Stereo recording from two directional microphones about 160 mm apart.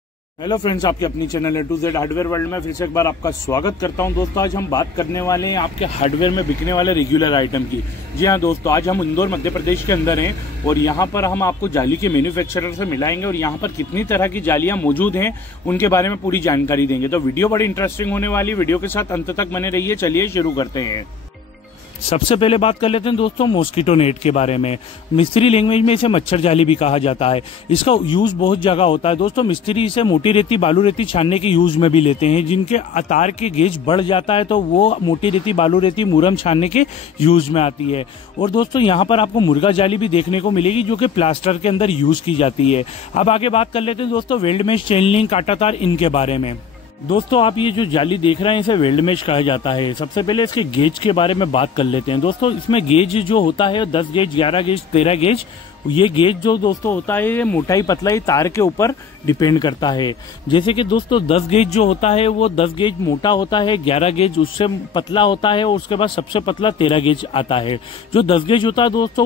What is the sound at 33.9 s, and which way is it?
Speech, 30° left (ahead or behind).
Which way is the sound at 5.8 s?
40° left (ahead or behind).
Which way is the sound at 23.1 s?
30° left (ahead or behind).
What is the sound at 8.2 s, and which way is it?
Speech, 15° left (ahead or behind).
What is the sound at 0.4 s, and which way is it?
Speech, 25° left (ahead or behind).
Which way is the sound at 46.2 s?
35° left (ahead or behind).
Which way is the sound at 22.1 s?
35° left (ahead or behind).